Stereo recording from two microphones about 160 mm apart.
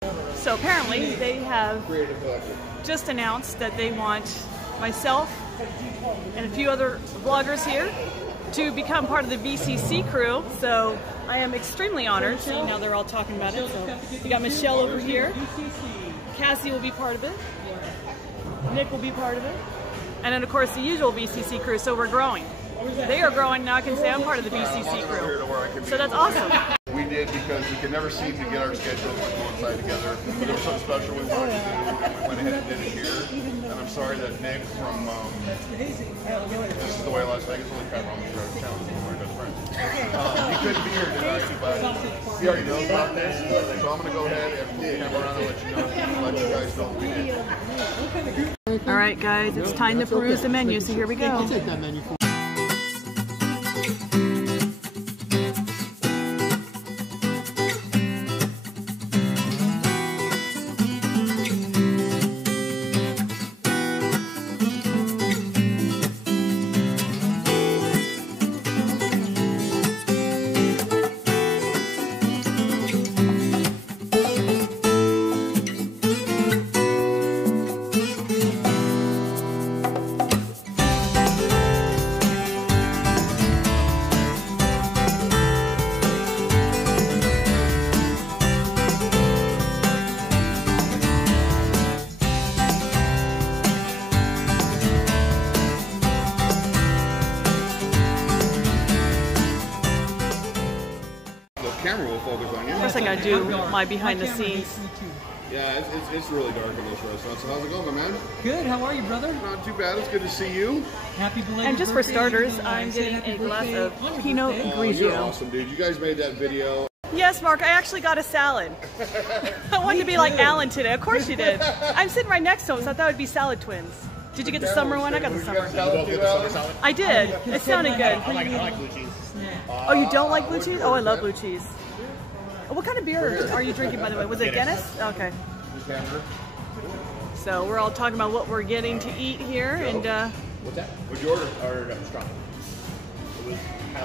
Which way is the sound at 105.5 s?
40° left (ahead or behind).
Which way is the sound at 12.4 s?
30° left (ahead or behind).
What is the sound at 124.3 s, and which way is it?
Speech, 5° right (ahead or behind).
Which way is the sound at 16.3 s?
45° left (ahead or behind).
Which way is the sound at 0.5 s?
5° right (ahead or behind).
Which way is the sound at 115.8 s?
35° right (ahead or behind).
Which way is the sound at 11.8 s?
5° left (ahead or behind).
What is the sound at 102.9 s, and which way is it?
Speech, centre (ahead or behind).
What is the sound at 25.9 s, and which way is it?
Speech, 5° right (ahead or behind).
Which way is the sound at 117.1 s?
Centre (ahead or behind).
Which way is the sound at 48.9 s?
10° left (ahead or behind).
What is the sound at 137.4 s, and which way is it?
Speech, centre (ahead or behind).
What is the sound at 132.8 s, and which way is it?
Speech, 20° left (ahead or behind).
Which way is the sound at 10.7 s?
15° left (ahead or behind).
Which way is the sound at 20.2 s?
Centre (ahead or behind).